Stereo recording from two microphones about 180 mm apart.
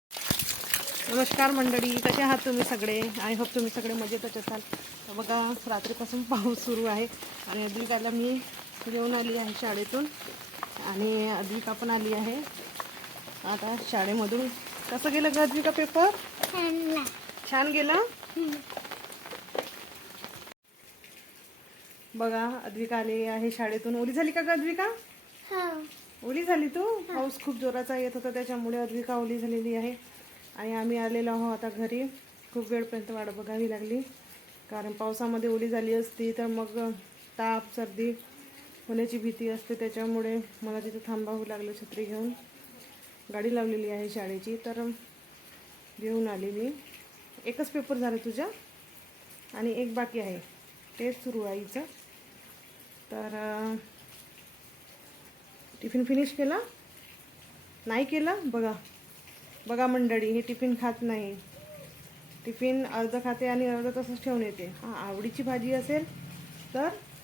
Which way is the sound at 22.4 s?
5° left (ahead or behind).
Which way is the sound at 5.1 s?
30° right (ahead or behind).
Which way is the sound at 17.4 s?
15° right (ahead or behind).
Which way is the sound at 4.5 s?
5° left (ahead or behind).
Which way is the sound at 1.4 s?
Centre (ahead or behind).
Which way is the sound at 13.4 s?
30° right (ahead or behind).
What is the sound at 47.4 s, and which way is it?
A woman's voice, centre (ahead or behind).